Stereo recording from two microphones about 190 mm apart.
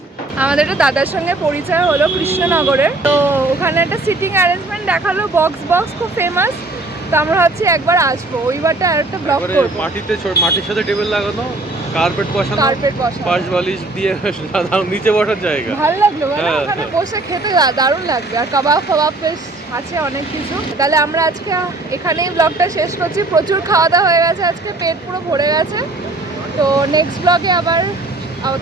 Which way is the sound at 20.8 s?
15° right (ahead or behind).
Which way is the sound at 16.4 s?
5° left (ahead or behind).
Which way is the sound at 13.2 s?
5° left (ahead or behind).